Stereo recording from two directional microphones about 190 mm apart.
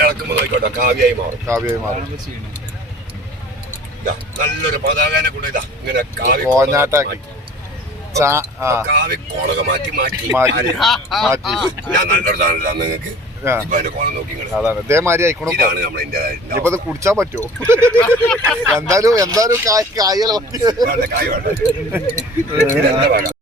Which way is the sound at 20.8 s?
50° right (ahead or behind).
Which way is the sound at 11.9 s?
55° right (ahead or behind).